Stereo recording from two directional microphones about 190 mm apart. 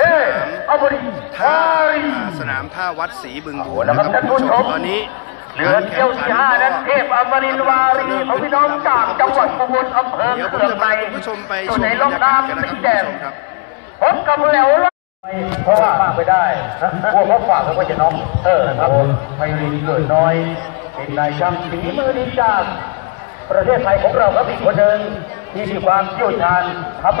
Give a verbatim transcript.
ท่าสนามท่าวัดศรีบึงบูรนะครับท่านผู้ชมตอนนี้เรือเที่ยวที่ห้านั้นเทพอมรินทร์วารีของพี่น้องจากจังหวัดอุบลอำเภอเขื่อนในอยู่ในล่องน้ำสีแดงพบกับแหลวเพราะว่าไปได้พวกเขาฝากเขาก็จะน้องเออครับไพรินเกิดน้อยเป็นนายช่างฝีมือดีจากประเทศไทยของเราครับอีกคนหนึ่งที่มีความเชี่ยวชาญ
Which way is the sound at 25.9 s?
45° right (ahead or behind).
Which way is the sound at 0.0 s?
50° left (ahead or behind).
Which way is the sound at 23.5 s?
35° right (ahead or behind).